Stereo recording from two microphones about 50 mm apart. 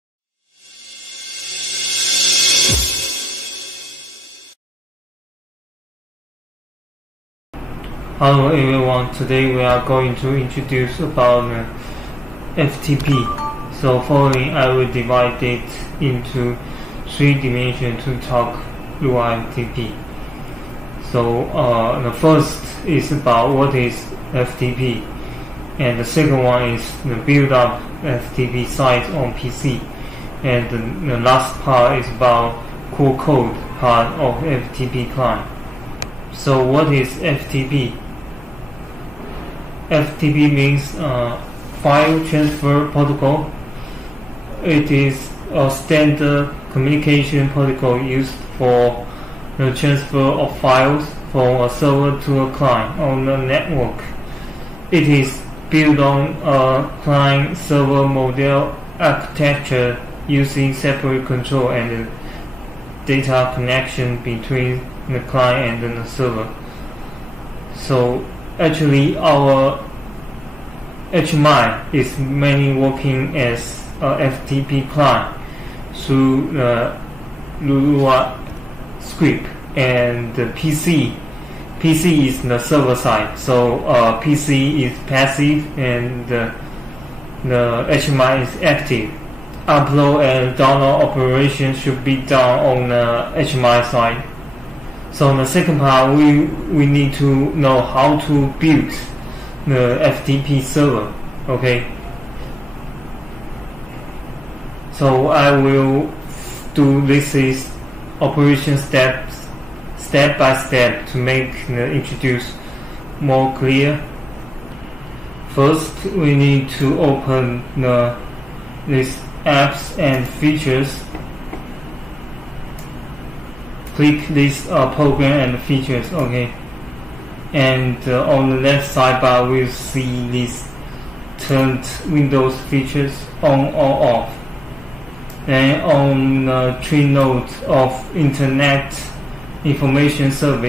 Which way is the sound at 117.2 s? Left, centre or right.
Centre.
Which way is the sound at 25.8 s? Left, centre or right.
Centre.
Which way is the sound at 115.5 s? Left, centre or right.
Centre.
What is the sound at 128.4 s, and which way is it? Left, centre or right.
Speech, centre.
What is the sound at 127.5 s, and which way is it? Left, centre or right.
Speech, centre.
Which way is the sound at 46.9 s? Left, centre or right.
Centre.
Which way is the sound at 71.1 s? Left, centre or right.
Centre.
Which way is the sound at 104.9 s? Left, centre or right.
Centre.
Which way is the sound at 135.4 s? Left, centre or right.
Centre.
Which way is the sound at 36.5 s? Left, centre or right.
Centre.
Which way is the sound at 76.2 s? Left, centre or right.
Centre.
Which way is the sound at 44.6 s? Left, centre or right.
Centre.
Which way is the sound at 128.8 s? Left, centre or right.
Centre.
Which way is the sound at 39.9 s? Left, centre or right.
Centre.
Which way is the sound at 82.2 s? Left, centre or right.
Centre.